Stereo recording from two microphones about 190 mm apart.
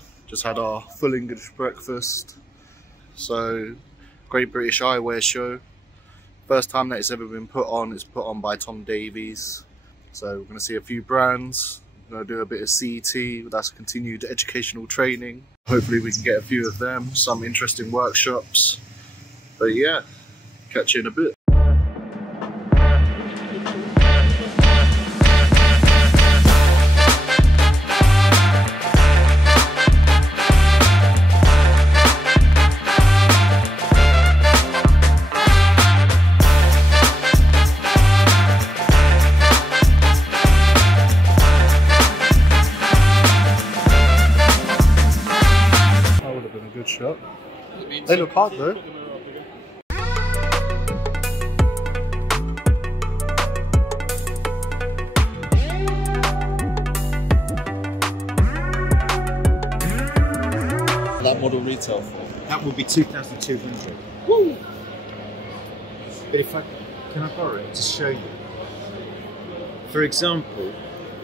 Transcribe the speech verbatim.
Just had our full English breakfast. So, Great British Eyewear Show. First time that it's ever been put on, it's put on by Tom Davies. So we're going to see a few brands. We're going to do a bit of C E T, that's continued educational training. Hopefully we can get a few of them, some interesting workshops. But yeah, catch you in a bit. Shot. They look hard though. That model retail for? That will be two thousand two hundred. Woo! But if I can I borrow it to show you? For example,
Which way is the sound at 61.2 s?
40° left (ahead or behind).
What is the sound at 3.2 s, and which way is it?
Speech, 5° left (ahead or behind).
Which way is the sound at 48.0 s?
10° left (ahead or behind).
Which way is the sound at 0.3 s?
10° left (ahead or behind).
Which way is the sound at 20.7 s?
5° left (ahead or behind).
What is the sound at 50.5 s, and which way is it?
Music, centre (ahead or behind).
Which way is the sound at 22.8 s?
Centre (ahead or behind).